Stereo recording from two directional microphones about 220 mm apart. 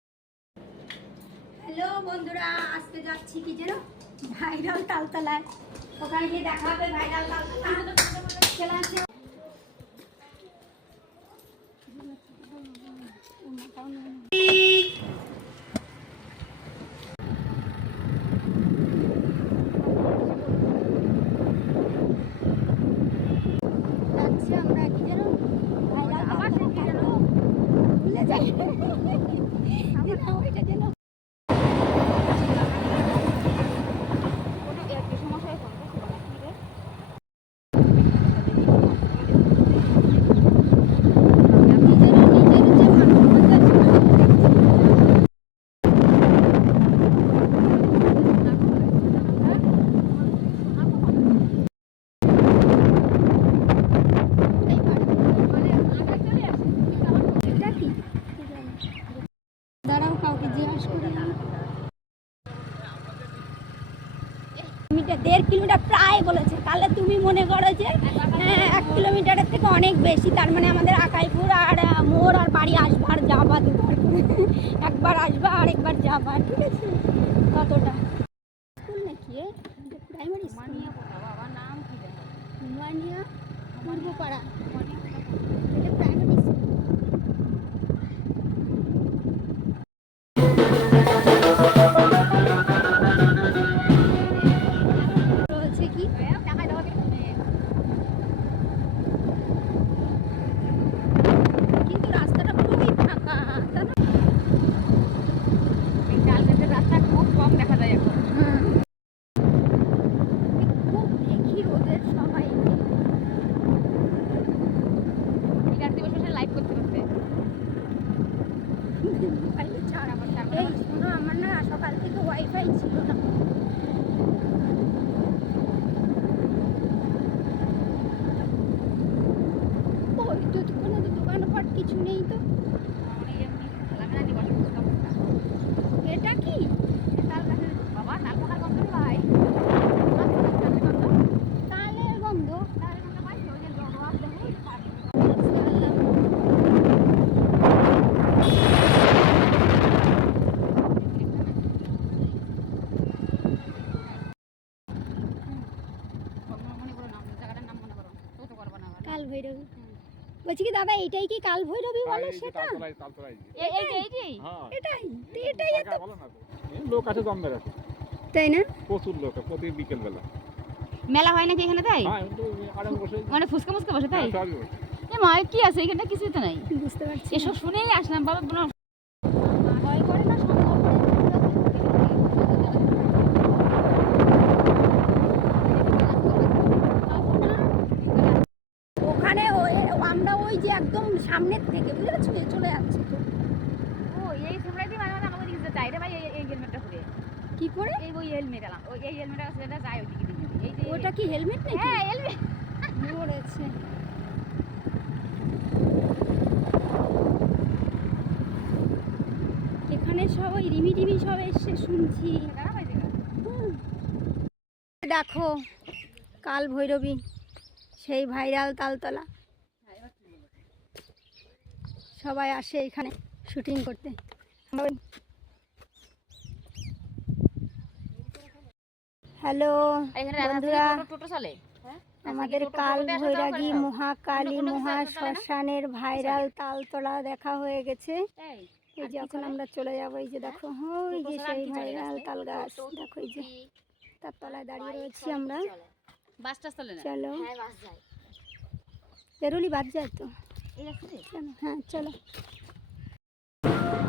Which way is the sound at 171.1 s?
35° right (ahead or behind).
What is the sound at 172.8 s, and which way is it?
Speech, 20° right (ahead or behind).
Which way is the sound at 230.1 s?
5° left (ahead or behind).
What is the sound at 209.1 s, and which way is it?
Vehicle, 50° left (ahead or behind).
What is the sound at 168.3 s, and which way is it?
Speech, 35° right (ahead or behind).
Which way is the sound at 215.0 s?
Centre (ahead or behind).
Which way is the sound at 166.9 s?
20° right (ahead or behind).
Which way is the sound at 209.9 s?
25° right (ahead or behind).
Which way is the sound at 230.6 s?
10° right (ahead or behind).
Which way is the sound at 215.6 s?
15° left (ahead or behind).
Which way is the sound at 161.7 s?
20° right (ahead or behind).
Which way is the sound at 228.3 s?
50° left (ahead or behind).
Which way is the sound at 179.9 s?
20° right (ahead or behind).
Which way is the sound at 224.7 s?
Centre (ahead or behind).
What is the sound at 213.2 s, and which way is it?
Vehicle, 50° left (ahead or behind).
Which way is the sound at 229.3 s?
10° right (ahead or behind).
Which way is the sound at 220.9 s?
45° left (ahead or behind).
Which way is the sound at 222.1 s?
5° right (ahead or behind).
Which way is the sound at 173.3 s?
35° right (ahead or behind).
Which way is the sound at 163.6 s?
20° right (ahead or behind).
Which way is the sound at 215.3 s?
5° right (ahead or behind).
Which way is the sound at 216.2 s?
Centre (ahead or behind).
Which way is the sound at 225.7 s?
50° left (ahead or behind).